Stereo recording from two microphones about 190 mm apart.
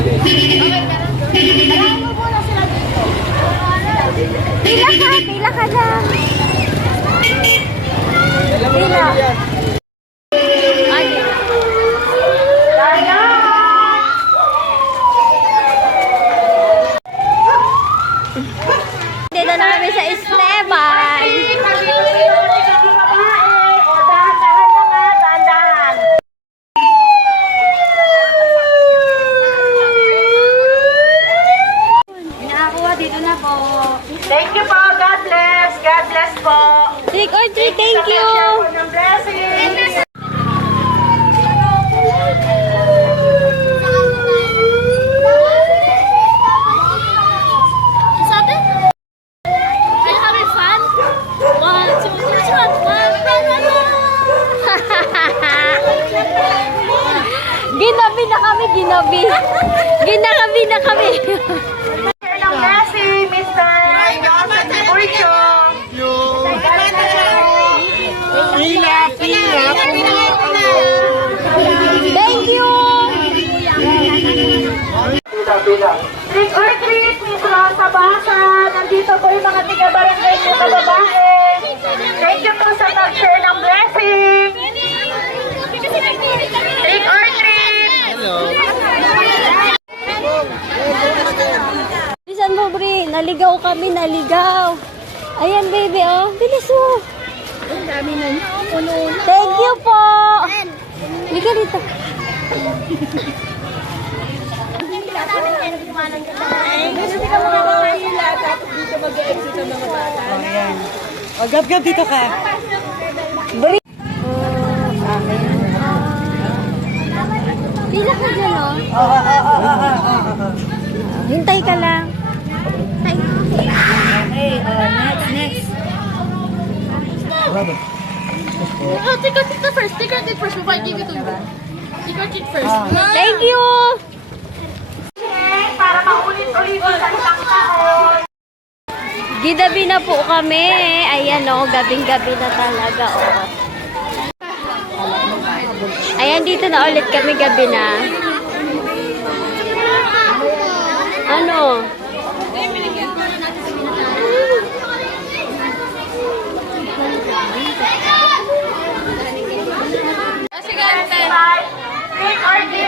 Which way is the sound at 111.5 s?
40° left (ahead or behind).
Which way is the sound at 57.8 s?
5° left (ahead or behind).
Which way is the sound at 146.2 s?
Centre (ahead or behind).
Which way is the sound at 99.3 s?
15° right (ahead or behind).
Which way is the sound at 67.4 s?
60° right (ahead or behind).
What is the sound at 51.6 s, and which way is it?
Music, 60° left (ahead or behind).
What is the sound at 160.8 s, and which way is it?
Chatter, 30° right (ahead or behind).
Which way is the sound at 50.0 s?
55° left (ahead or behind).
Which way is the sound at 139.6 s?
Centre (ahead or behind).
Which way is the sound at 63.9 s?
70° left (ahead or behind).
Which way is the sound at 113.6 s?
25° right (ahead or behind).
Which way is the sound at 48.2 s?
75° left (ahead or behind).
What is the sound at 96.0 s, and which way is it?
Speech, 35° right (ahead or behind).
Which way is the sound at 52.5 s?
60° left (ahead or behind).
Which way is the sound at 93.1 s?
10° right (ahead or behind).